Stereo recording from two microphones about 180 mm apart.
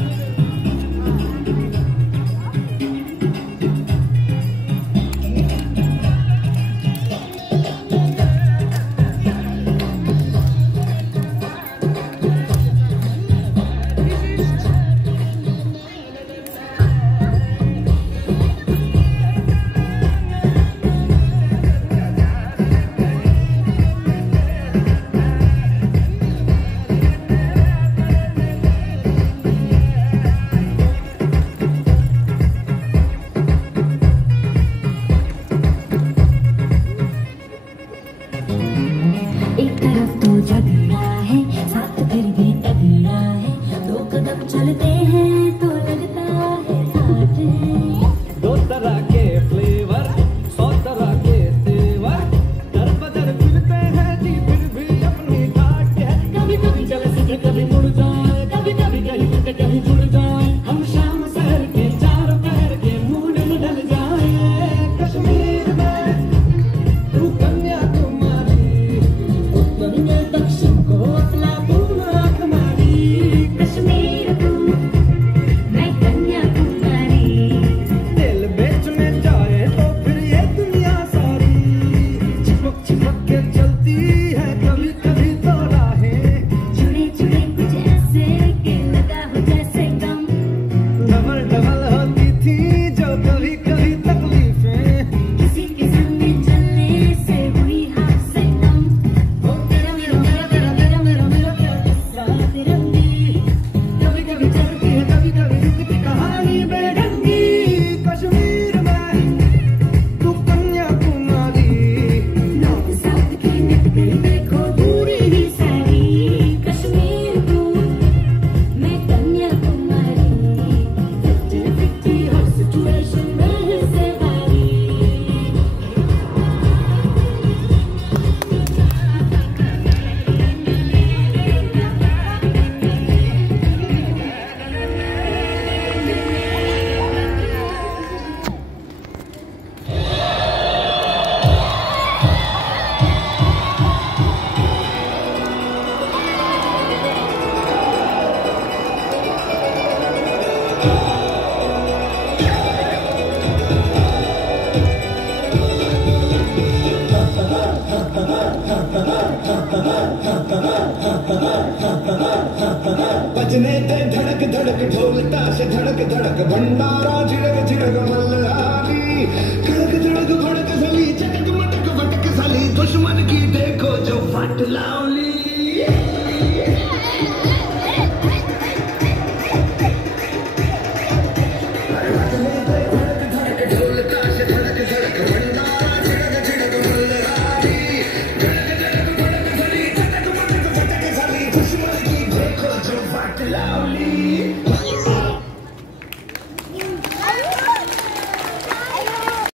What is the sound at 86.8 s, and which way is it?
Music, 10° left (ahead or behind).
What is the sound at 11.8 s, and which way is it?
Music, 20° right (ahead or behind).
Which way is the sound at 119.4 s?
15° right (ahead or behind).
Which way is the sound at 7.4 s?
35° right (ahead or behind).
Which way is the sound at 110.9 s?
10° left (ahead or behind).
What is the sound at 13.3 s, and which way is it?
Music, 25° right (ahead or behind).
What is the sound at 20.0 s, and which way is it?
Music, 5° left (ahead or behind).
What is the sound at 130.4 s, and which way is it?
Music, 10° left (ahead or behind).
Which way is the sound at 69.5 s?
25° right (ahead or behind).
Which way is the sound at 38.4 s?
5° left (ahead or behind).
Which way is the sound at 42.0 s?
30° right (ahead or behind).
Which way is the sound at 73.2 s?
5° left (ahead or behind).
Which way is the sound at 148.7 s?
45° right (ahead or behind).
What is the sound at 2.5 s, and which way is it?
Music, 55° right (ahead or behind).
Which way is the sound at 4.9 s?
55° right (ahead or behind).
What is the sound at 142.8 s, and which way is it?
Crowd, 35° right (ahead or behind).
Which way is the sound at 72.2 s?
5° right (ahead or behind).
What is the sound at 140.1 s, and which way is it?
Crowd, 35° right (ahead or behind).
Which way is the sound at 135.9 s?
10° left (ahead or behind).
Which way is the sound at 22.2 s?
Centre (ahead or behind).